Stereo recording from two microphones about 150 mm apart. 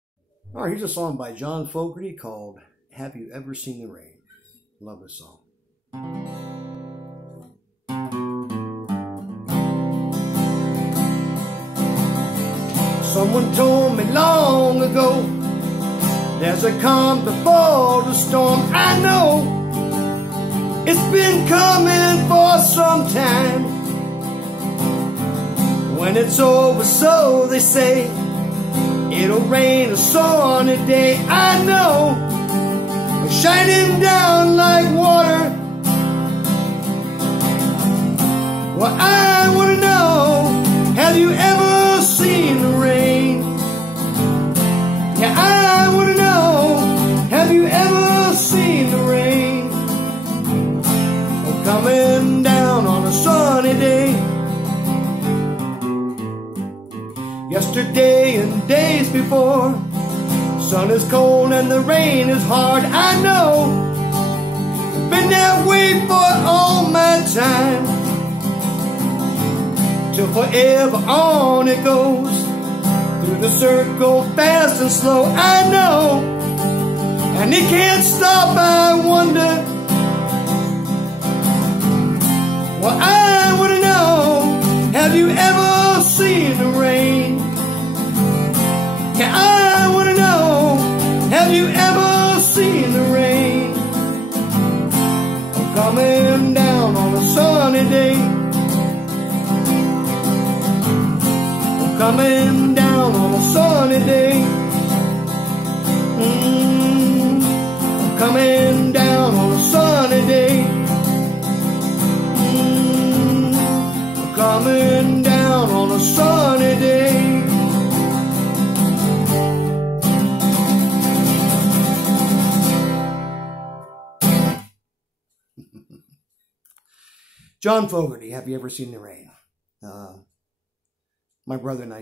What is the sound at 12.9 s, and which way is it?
Music, 10° right (ahead or behind).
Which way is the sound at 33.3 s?
Centre (ahead or behind).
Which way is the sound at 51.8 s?
Centre (ahead or behind).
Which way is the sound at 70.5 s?
5° right (ahead or behind).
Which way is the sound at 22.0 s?
10° right (ahead or behind).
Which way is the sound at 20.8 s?
10° right (ahead or behind).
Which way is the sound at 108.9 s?
10° right (ahead or behind).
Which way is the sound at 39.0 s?
10° right (ahead or behind).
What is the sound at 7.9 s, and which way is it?
Music, 25° right (ahead or behind).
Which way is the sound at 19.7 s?
30° right (ahead or behind).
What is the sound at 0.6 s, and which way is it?
Music, 10° right (ahead or behind).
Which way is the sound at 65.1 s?
5° right (ahead or behind).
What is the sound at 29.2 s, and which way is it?
Music, 10° right (ahead or behind).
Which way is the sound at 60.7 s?
10° right (ahead or behind).